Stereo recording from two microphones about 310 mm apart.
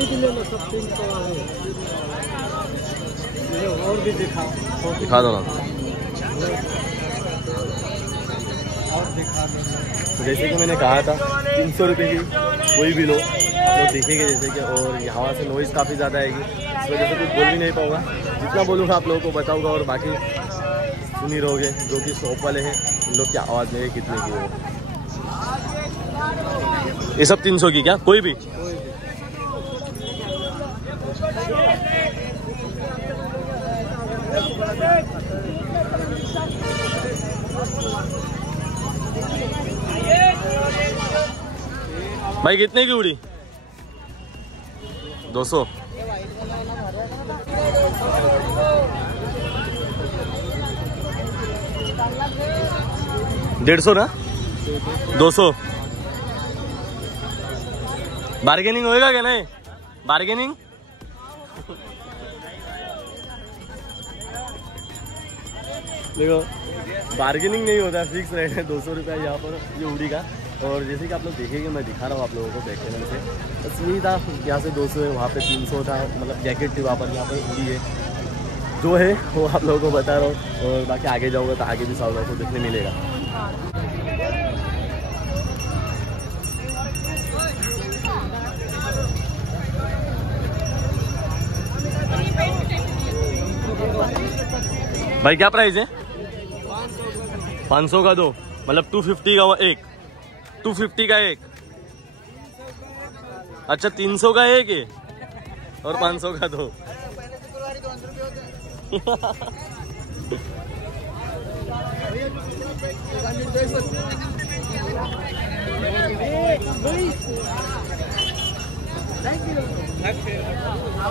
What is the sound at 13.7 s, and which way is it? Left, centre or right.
Speech, centre.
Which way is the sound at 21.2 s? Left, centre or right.
Centre.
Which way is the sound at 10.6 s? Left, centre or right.
Centre.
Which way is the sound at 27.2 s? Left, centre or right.
Centre.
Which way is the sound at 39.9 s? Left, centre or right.
Right.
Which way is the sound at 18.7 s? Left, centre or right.
Centre.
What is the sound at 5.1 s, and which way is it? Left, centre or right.
Speech, centre.